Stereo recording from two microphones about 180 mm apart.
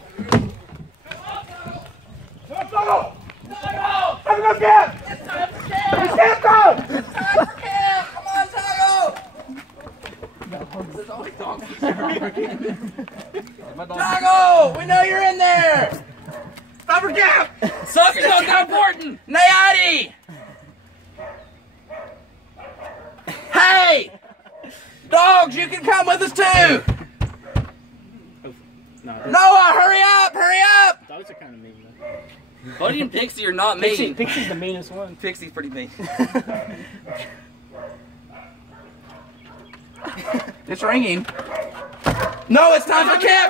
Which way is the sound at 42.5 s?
50° left (ahead or behind).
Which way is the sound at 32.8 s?
40° left (ahead or behind).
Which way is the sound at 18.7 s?
60° left (ahead or behind).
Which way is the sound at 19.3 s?
5° right (ahead or behind).